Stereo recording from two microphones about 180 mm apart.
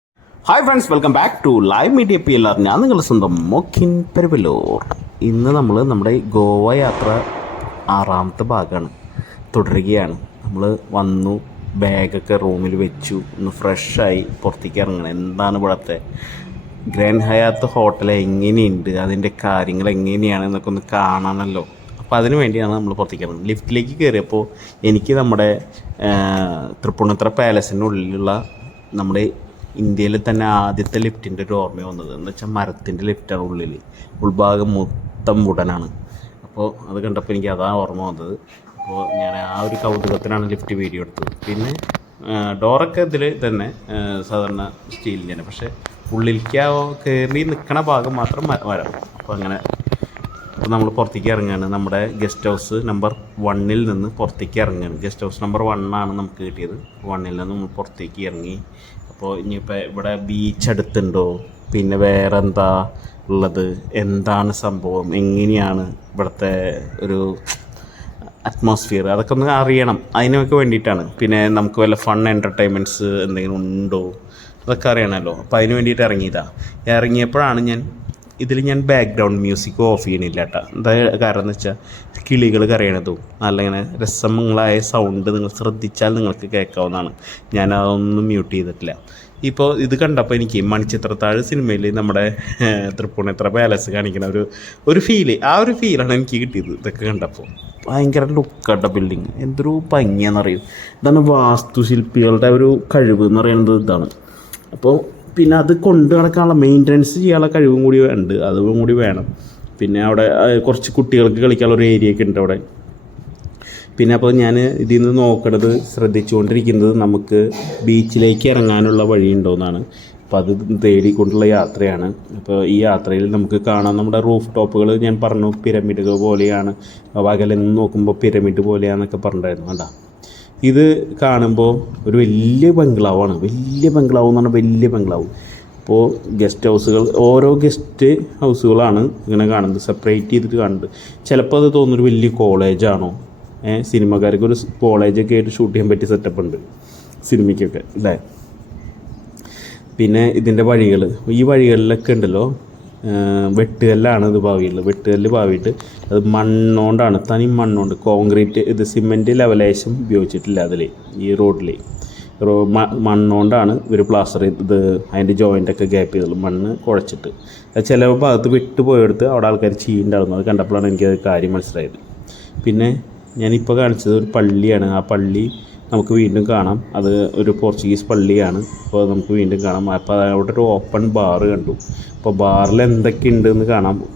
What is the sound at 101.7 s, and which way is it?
Speech, 20° left (ahead or behind).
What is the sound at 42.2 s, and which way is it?
Speech, 5° left (ahead or behind).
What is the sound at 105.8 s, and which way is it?
Speech, 5° left (ahead or behind).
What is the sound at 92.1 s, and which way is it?
Speech, 10° left (ahead or behind).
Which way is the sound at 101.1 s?
35° left (ahead or behind).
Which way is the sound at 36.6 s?
Centre (ahead or behind).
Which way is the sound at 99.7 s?
5° left (ahead or behind).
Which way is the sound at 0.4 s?
30° left (ahead or behind).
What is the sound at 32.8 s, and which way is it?
A man's voice, 15° right (ahead or behind).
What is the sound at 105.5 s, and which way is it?
Speech, 15° left (ahead or behind).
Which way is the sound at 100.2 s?
20° left (ahead or behind).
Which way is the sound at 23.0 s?
Centre (ahead or behind).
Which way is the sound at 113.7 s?
10° left (ahead or behind).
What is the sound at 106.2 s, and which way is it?
Speech, 20° left (ahead or behind).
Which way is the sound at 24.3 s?
10° right (ahead or behind).